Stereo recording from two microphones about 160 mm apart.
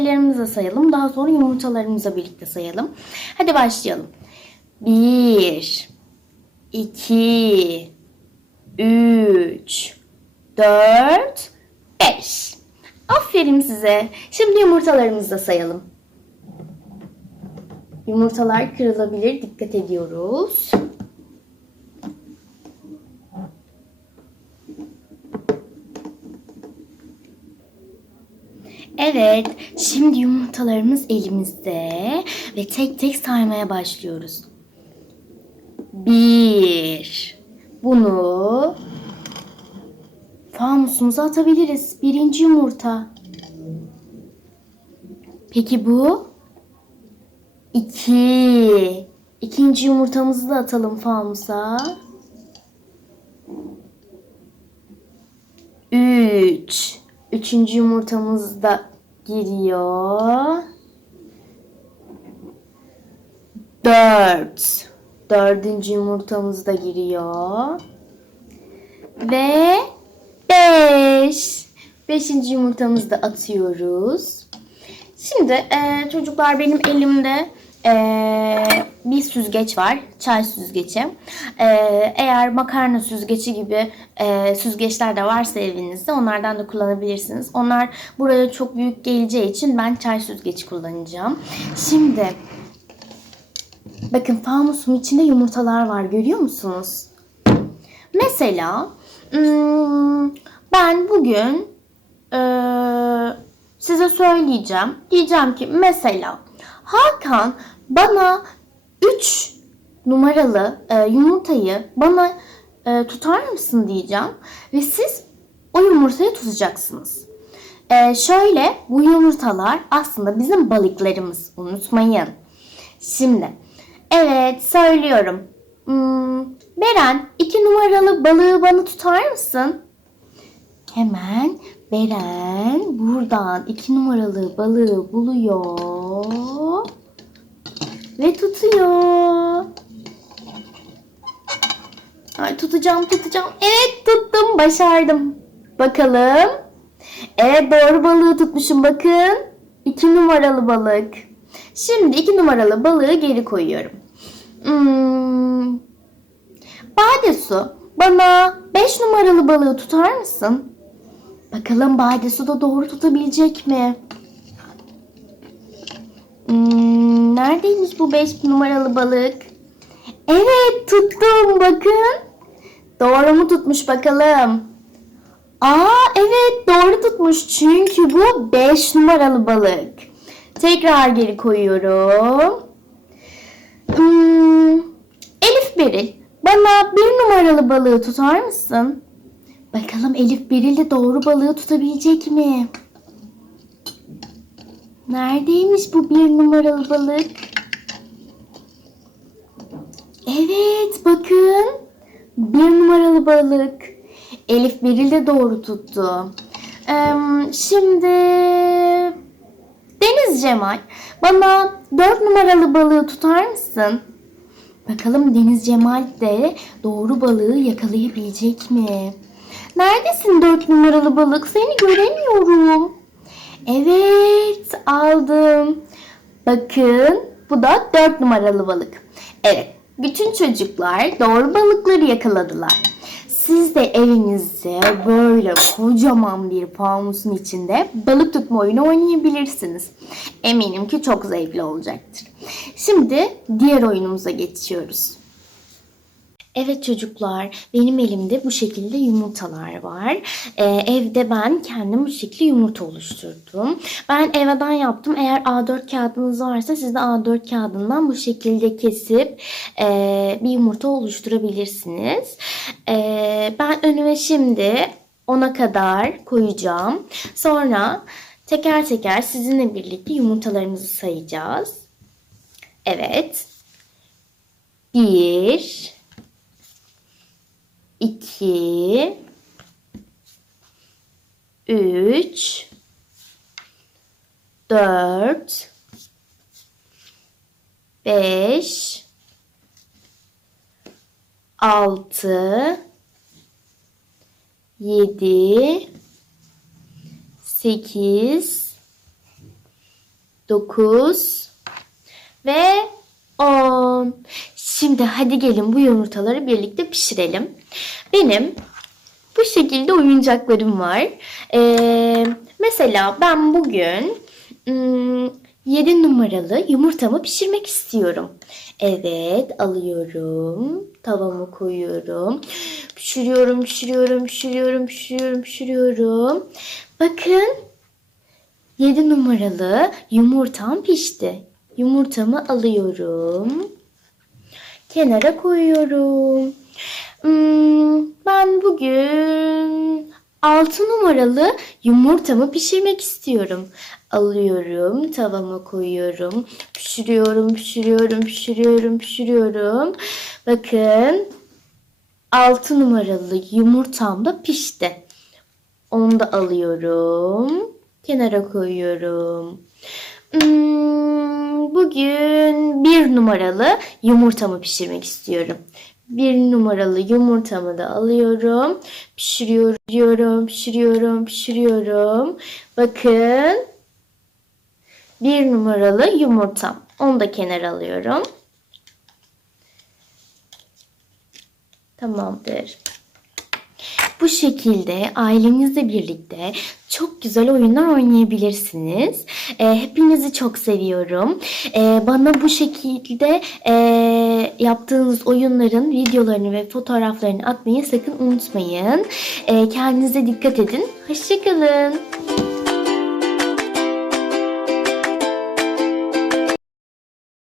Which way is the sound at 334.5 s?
Centre (ahead or behind).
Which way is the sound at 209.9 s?
Centre (ahead or behind).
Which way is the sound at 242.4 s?
Centre (ahead or behind).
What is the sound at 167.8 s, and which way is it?
A woman's voice, centre (ahead or behind).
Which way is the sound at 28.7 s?
Centre (ahead or behind).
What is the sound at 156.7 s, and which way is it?
A woman's voice, centre (ahead or behind).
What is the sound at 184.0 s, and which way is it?
Speech, 10° left (ahead or behind).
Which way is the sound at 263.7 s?
Centre (ahead or behind).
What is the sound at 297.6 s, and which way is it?
Speech, centre (ahead or behind).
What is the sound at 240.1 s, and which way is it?
Speech, centre (ahead or behind).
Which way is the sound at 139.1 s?
5° left (ahead or behind).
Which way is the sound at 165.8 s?
Centre (ahead or behind).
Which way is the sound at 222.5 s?
10° left (ahead or behind).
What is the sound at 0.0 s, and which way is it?
A woman's voice, centre (ahead or behind).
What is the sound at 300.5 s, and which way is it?
Speech, centre (ahead or behind).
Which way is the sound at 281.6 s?
Centre (ahead or behind).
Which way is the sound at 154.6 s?
Centre (ahead or behind).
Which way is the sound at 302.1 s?
Centre (ahead or behind).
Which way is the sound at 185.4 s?
Centre (ahead or behind).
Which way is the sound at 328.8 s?
5° right (ahead or behind).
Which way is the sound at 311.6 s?
Centre (ahead or behind).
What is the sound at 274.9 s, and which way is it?
Speech, centre (ahead or behind).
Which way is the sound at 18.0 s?
15° left (ahead or behind).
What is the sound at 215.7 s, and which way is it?
A woman's voice, centre (ahead or behind).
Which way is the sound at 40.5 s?
Centre (ahead or behind).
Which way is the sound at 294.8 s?
Centre (ahead or behind).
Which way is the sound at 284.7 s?
Centre (ahead or behind).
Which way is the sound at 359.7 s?
Centre (ahead or behind).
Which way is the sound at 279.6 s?
10° left (ahead or behind).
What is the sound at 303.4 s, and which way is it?
Speech, centre (ahead or behind).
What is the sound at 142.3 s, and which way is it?
Speech, 10° left (ahead or behind).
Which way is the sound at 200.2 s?
Centre (ahead or behind).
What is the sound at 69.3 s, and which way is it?
Speech, centre (ahead or behind).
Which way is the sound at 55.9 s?
Centre (ahead or behind).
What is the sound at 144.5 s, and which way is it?
A woman's voice, 5° left (ahead or behind).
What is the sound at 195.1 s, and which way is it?
A child's voice, centre (ahead or behind).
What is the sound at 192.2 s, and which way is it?
A child's voice, centre (ahead or behind).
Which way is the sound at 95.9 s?
Centre (ahead or behind).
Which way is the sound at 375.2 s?
Centre (ahead or behind).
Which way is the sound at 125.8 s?
Centre (ahead or behind).